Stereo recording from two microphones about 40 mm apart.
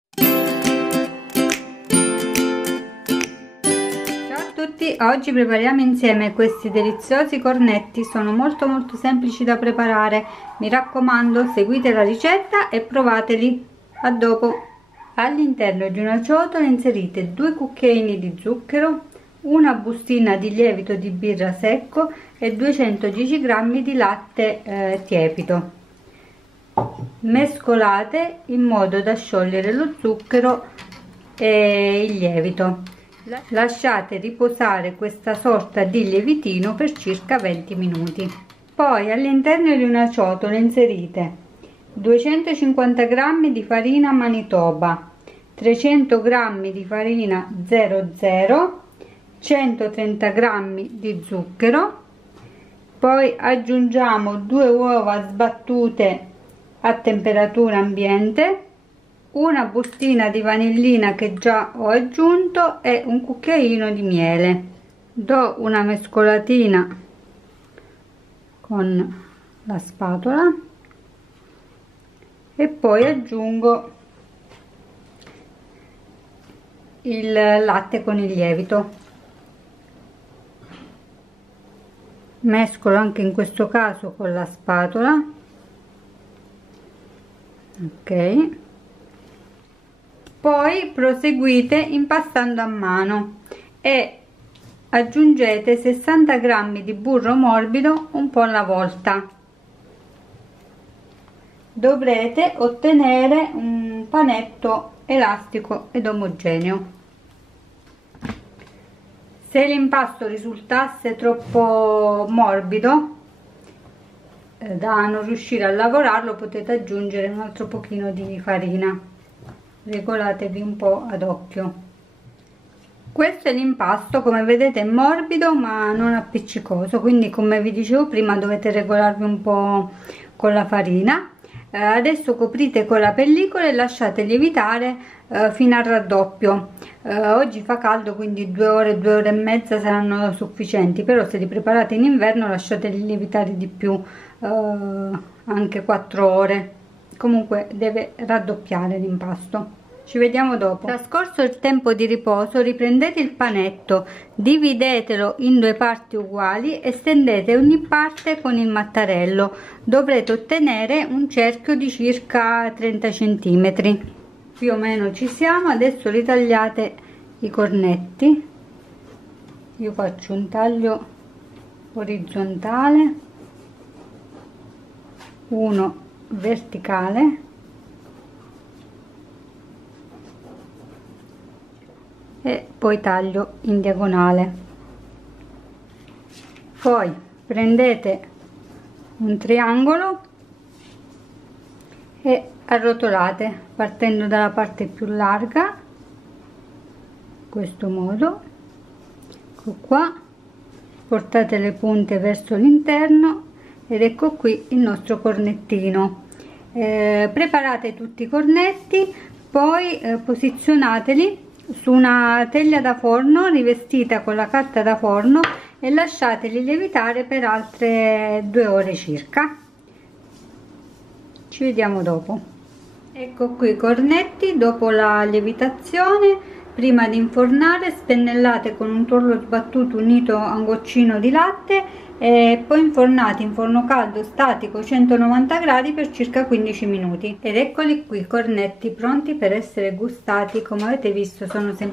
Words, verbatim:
Oggi prepariamo insieme questi deliziosi cornetti, sono molto molto semplici da preparare, mi raccomando seguite la ricetta e provateli. A dopo. All'interno di una ciotola inserite due cucchiaini di zucchero, una bustina di lievito di birra secco e duecentodieci grammi di latte eh, tiepido. Mescolate in modo da sciogliere lo zucchero e il lievito. Lasciate riposare questa sorta di lievitino per circa venti minuti. Poi all'interno di una ciotola inserite duecentocinquanta grammi di farina Manitoba, trecento grammi di farina zero zero, centotrenta grammi di zucchero, poi aggiungiamo due uova sbattute a temperatura ambiente, una bustina di vanillina che già ho aggiunto e un cucchiaino di miele. Do una mescolatina con la spatola e poi aggiungo il latte con il lievito. Mescolo anche in questo caso con la spatola. Ok. Poi proseguite impastando a mano e aggiungete sessanta grammi di burro morbido un po' alla volta. Dovrete ottenere un panetto elastico ed omogeneo. Se l'impasto risultasse troppo morbido eh, da non riuscire a lavorarlo, potete aggiungere un altro pochino di farina. Regolatevi un po' ad occhio. Questo è l'impasto, come vedete è morbido ma non appiccicoso, quindi come vi dicevo prima dovete regolarvi un po' con la farina. Eh, adesso coprite con la pellicola e lasciate lievitare eh, fino al raddoppio. Eh, oggi fa caldo, quindi due ore, due ore e mezza saranno sufficienti, però se li preparate in inverno lasciateli lievitare di più, eh, anche quattro ore. Comunque deve raddoppiare l'impasto. Ci vediamo dopo. Trascorso il tempo di riposo, riprendete il panetto, dividetelo in due parti uguali e stendete ogni parte con il mattarello. Dovrete ottenere un cerchio di circa trenta centimetri. Più o meno ci siamo. Adesso ritagliate i cornetti. Io faccio un taglio orizzontale, uno verticale, e poi taglio in diagonale. Poi prendete un triangolo e arrotolate partendo dalla parte più larga, in questo modo. Ecco qua, portate le punte verso l'interno ed ecco qui il nostro cornettino. Eh, preparate tutti i cornetti, poi eh, posizionateli su una teglia da forno rivestita con la carta da forno e lasciateli lievitare per altre due ore circa. Ci vediamo dopo. Ecco qui i cornetti dopo la lievitazione. Prima di infornare spennellate con un tuorlo sbattuto unito a un goccino di latte e poi infornati in forno caldo statico centonovanta gradi per circa quindici minuti. Ed eccoli qui i cornetti pronti per essere gustati. Come avete visto sono semplici.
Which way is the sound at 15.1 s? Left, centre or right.
Right.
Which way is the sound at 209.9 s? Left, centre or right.
Right.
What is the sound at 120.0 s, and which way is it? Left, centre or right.
Speech, centre.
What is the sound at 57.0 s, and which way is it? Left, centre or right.
A woman's voice, right.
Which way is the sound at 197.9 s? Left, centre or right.
Right.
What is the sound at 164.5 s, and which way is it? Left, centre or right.
Speech, centre.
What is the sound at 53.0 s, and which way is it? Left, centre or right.
A woman's voice, right.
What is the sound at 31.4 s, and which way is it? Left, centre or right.
A woman's voice, right.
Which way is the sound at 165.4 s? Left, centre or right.
Right.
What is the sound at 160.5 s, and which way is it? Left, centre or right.
A woman's voice, right.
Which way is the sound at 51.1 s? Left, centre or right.
Centre.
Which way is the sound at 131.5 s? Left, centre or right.
Right.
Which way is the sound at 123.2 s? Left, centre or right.
Right.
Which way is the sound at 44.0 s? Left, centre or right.
Right.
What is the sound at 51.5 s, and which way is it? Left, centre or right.
A woman's voice, right.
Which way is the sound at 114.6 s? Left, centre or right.
Right.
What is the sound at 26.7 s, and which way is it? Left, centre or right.
Chopping, centre.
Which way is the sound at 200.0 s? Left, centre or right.
Right.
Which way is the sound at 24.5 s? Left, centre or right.
Centre.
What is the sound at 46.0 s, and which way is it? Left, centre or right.
A woman's voice, right.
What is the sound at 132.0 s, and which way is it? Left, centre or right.
A woman's voice, right.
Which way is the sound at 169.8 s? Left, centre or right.
Right.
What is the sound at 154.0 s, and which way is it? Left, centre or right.
A woman's voice, right.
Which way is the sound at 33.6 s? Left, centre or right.
Right.